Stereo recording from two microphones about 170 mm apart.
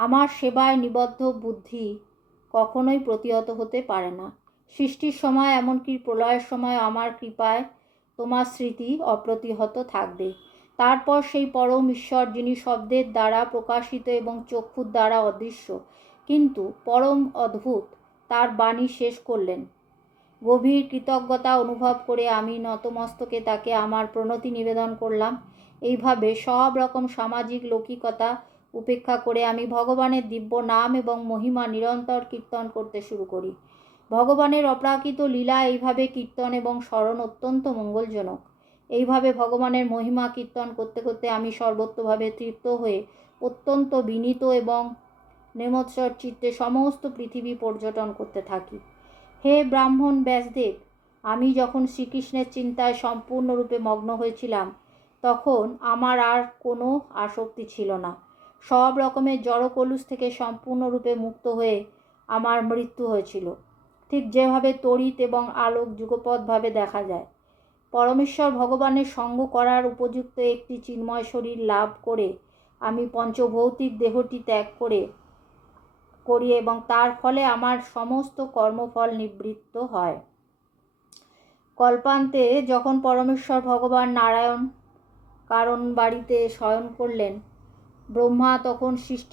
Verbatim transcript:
আমার সেবায় নিবদ্ধ বুদ্ধি কখনোই প্রতিহত হতে পারে না। সৃষ্টির সময় এমনকি প্রলয়ের সময় আমার কৃপায় তোমার স্মৃতি অপ্রতিহত থাকবে। তারপর সেই পরম ঈশ্বর যিনি শব্দের দ্বারা প্রকাশিত এবং চক্ষুর দ্বারা অদৃশ্য কিন্তু পরম অদ্ভুত তার বাণী শেষ করলেন। গভীর কৃতজ্ঞতা অনুভব করে আমি নতমস্তকে তাকে আমার প্রণতি নিবেদন করলাম। এইভাবে সব রকম সামাজিক লৌকিকতা উপেক্ষা করে আমি ভগবানের দিব্য নাম এবং মহিমা নিরন্তর কীর্তন করতে শুরু করি। ভগবানের অপ্রাকৃত লীলা এইভাবে কীর্তন এবং স্মরণ অত্যন্ত মঙ্গলজনক। এইভাবে ভগবানের মহিমা কীর্তন করতে করতে আমি সর্বত্রভাবে তৃপ্ত হয়ে অত্যন্ত বিনীত এবং নেমোৎসর চিত্তে সমস্ত পৃথিবী পর্যটন করতে থাকি। হে ব্রাহ্মণ ব্যাসদেব, আমি যখন শ্রীকৃষ্ণের চিন্তায় সম্পূর্ণরূপে মগ্ন হয়েছিলাম তখন আমার আর কোনো আসক্তি ছিল না। সব রকমের জড়কলুষ থেকে সম্পূর্ণরূপে মুক্ত হয়ে আমার মৃত্যু হয়েছিল, ঠিক যেভাবে তড়িৎ এবং আলোক যুগপৎভাবে দেখা যায়। পরমেশ্বর ভগবানের সঙ্গ করার উপযুক্ত একটি চিন্ময় শরীর লাভ করে আমি পঞ্চভৌতিক দেহটি ত্যাগ করে করি এবং তার ফলে আমার সমস্ত কর্মফল নিবৃত্ত হয়। কল্পান্তে যখন পরমেশ্বর ভগবান নারায়ণ কারণ বাড়িতে শয়ন করলেন, ব্রহ্মা তখন সৃষ্টি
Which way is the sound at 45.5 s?
15° left (ahead or behind).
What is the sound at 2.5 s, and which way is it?
Speech, 15° left (ahead or behind).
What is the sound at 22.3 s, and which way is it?
A woman's voice, 15° left (ahead or behind).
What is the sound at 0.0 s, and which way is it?
Speech, 15° left (ahead or behind).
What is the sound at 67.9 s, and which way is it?
Speech, 15° left (ahead or behind).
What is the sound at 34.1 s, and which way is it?
A woman's voice, 15° left (ahead or behind).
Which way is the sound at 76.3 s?
10° left (ahead or behind).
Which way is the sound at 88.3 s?
20° left (ahead or behind).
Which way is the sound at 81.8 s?
15° left (ahead or behind).